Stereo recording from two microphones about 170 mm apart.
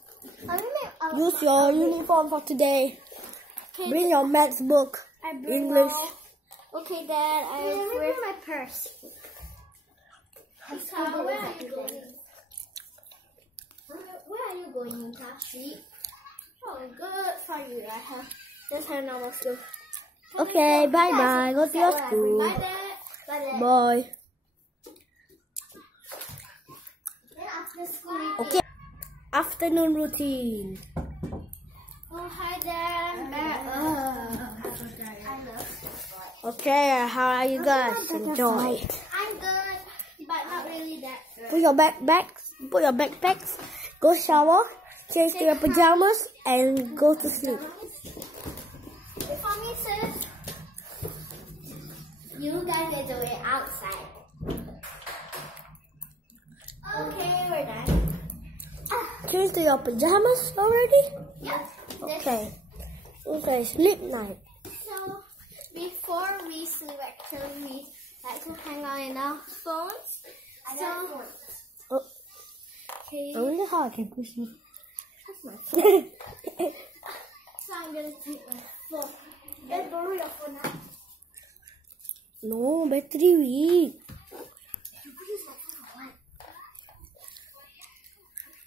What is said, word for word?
Use your uniform for today. Okay, bring your maths book. I bring English. All. Okay, Dad. I bring my purse. Nita, where are you going? Where are you going, Nita? Street? Oh, good for you. I have this hand normal school. Okay, bye bye. Go to your school. Bye, Dad. Bye. Okay. Afternoon routine. Oh, hi there. Uh, okay, how are you guys? Enjoy. I'm good, but not really that good. Put your backpacks. Put your backpacks. Go shower. Change to your pajamas and go to sleep. For me, sis. You guys get to wait outside. Okay, we're done. Change to your pajamas already? Yes. Okay. Okay, sleep night. So, before we sleep, actually, we like to hang out in our phones. So, oh. Okay. I wonder how I can push you. That's my phone. So, I'm going to take my phone. Let's borrow your phone now. No, battery weak.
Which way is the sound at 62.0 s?
5° right (ahead or behind).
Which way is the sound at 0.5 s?
20° right (ahead or behind).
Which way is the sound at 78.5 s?
35° right (ahead or behind).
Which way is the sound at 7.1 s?
30° right (ahead or behind).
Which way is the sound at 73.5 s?
25° right (ahead or behind).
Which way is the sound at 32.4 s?
Centre (ahead or behind).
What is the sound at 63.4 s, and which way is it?
Speech, 30° right (ahead or behind).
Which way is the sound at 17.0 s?
15° right (ahead or behind).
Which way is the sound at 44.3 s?
15° right (ahead or behind).